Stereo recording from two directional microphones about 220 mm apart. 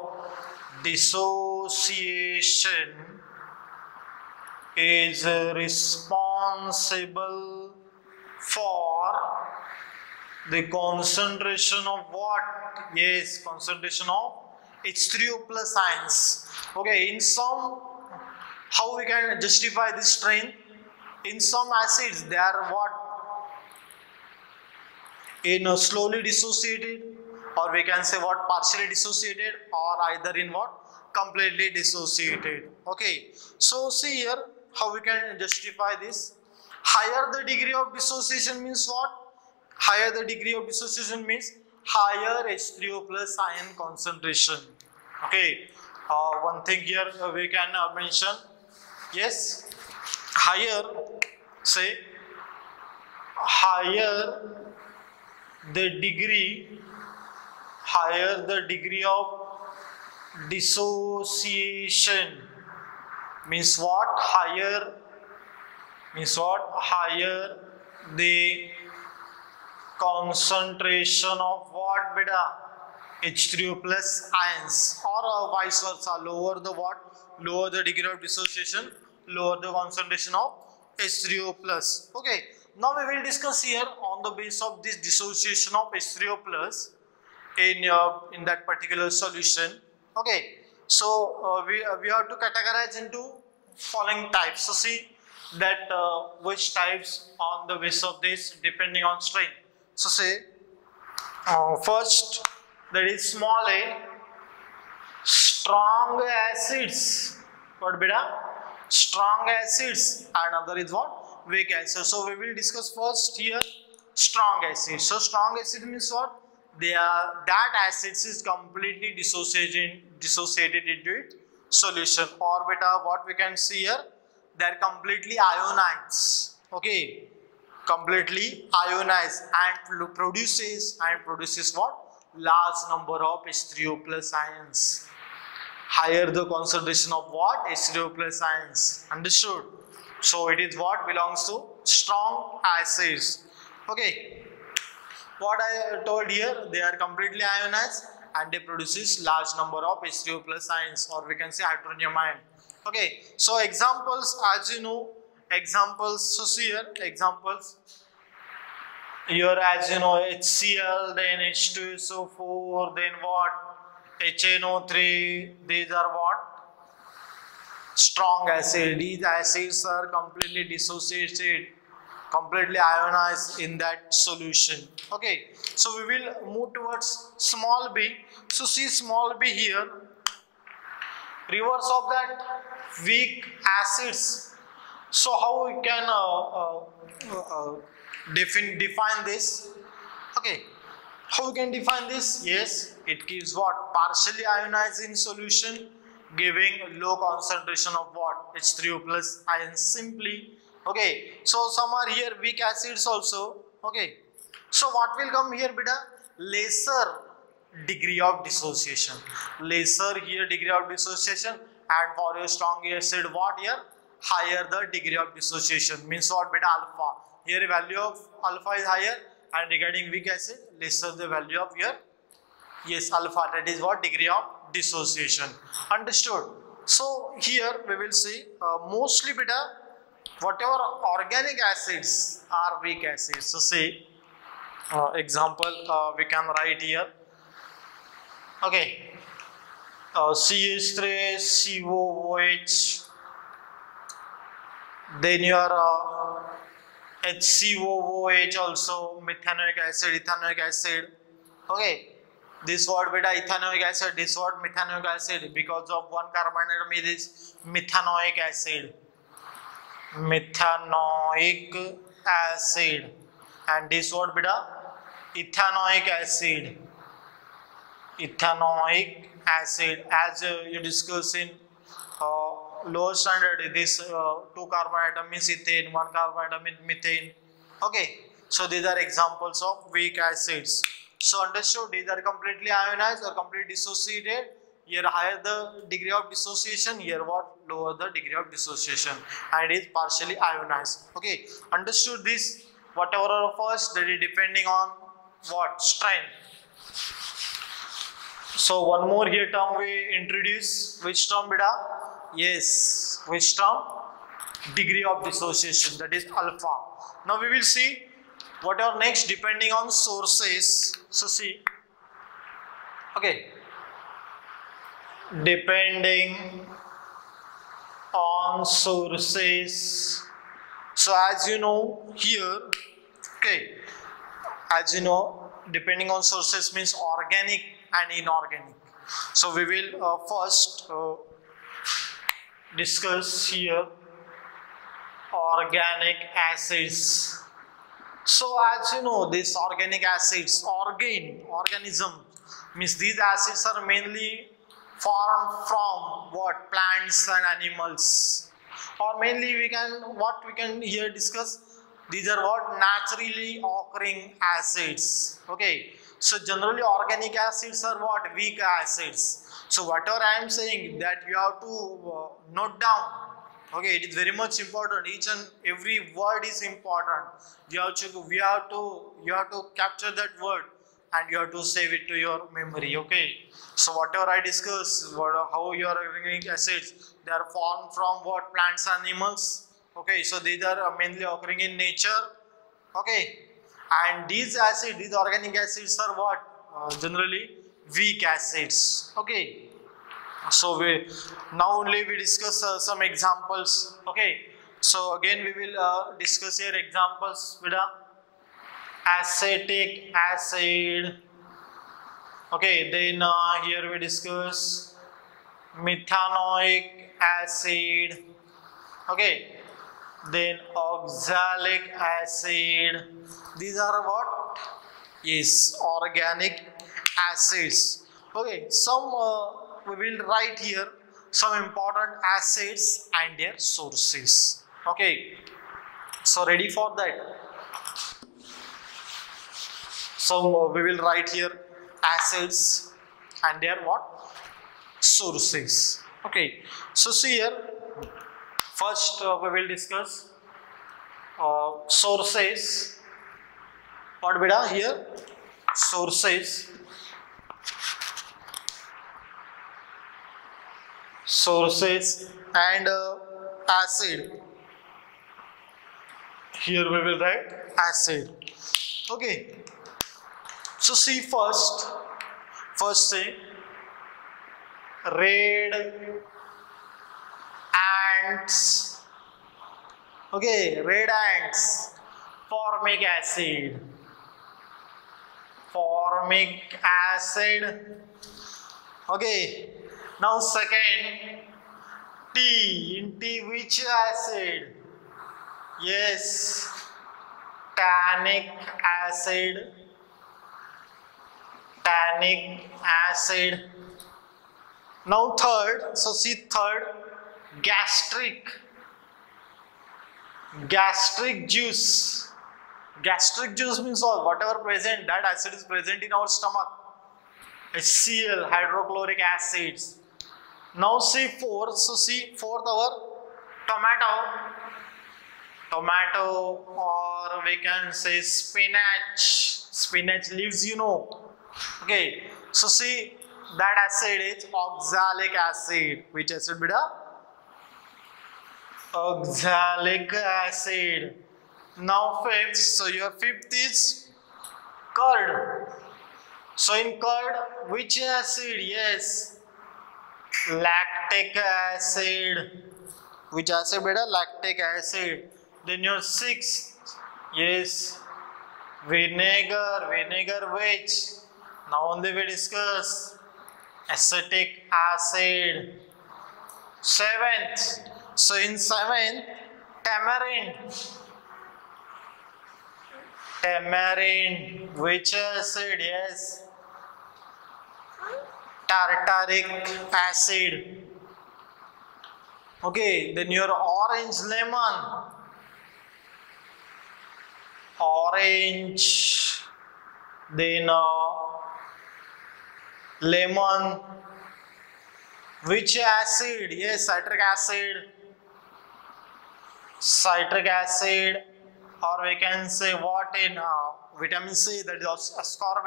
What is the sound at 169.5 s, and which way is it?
Speech, 10° left (ahead or behind).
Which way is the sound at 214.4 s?
15° left (ahead or behind).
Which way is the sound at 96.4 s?
10° left (ahead or behind).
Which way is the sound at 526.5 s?
25° left (ahead or behind).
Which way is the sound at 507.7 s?
15° left (ahead or behind).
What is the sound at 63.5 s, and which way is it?
A man's voice, 10° left (ahead or behind).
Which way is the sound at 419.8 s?
15° left (ahead or behind).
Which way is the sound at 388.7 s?
10° left (ahead or behind).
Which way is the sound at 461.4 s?
10° left (ahead or behind).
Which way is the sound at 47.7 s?
15° left (ahead or behind).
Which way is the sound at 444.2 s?
20° left (ahead or behind).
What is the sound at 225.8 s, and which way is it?
A man's voice, 20° left (ahead or behind).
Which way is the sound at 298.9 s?
15° left (ahead or behind).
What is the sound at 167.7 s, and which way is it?
A woman's voice, 20° left (ahead or behind).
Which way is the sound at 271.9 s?
25° left (ahead or behind).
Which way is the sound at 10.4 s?
20° left (ahead or behind).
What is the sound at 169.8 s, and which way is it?
A woman's voice, 25° left (ahead or behind).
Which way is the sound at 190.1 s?
20° left (ahead or behind).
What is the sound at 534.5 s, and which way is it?
Speech, 20° left (ahead or behind).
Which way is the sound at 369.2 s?
20° left (ahead or behind).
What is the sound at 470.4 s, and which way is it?
Speech, 10° left (ahead or behind).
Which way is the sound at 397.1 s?
25° left (ahead or behind).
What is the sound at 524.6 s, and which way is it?
A man's voice, 35° left (ahead or behind).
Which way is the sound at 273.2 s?
15° left (ahead or behind).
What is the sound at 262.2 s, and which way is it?
A man's voice, 15° left (ahead or behind).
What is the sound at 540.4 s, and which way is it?
Speech, 15° left (ahead or behind).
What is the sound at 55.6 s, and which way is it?
A man's voice, 15° left (ahead or behind).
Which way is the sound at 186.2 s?
40° left (ahead or behind).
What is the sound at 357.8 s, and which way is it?
A man's voice, 25° left (ahead or behind).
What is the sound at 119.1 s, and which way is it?
A man's voice, 10° left (ahead or behind).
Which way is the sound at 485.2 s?
25° left (ahead or behind).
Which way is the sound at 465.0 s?
15° left (ahead or behind).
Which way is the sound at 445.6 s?
15° left (ahead or behind).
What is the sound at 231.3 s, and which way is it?
A man's voice, 10° left (ahead or behind).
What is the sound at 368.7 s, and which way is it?
A man's voice, 35° left (ahead or behind).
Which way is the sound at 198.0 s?
25° left (ahead or behind).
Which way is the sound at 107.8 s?
15° left (ahead or behind).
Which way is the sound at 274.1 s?
25° left (ahead or behind).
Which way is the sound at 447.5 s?
15° left (ahead or behind).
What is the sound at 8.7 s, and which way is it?
Speech, 35° left (ahead or behind).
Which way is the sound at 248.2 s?
15° left (ahead or behind).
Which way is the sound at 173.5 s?
10° left (ahead or behind).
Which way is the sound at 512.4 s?
30° left (ahead or behind).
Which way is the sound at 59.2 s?
30° left (ahead or behind).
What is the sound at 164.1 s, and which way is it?
Speech, 10° left (ahead or behind).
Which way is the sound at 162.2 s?
30° left (ahead or behind).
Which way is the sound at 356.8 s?
30° left (ahead or behind).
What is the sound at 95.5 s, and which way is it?
A man's voice, 15° left (ahead or behind).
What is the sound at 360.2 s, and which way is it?
A man's voice, 10° left (ahead or behind).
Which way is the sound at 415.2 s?
10° left (ahead or behind).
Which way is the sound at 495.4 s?
20° left (ahead or behind).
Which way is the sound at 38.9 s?
25° left (ahead or behind).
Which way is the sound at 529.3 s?
10° left (ahead or behind).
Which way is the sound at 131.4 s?
10° left (ahead or behind).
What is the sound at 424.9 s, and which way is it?
A man's voice, 15° left (ahead or behind).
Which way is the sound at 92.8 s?
20° left (ahead or behind).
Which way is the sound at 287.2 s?
25° left (ahead or behind).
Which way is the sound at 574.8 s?
25° left (ahead or behind).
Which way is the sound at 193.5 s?
25° left (ahead or behind).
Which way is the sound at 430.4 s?
40° left (ahead or behind).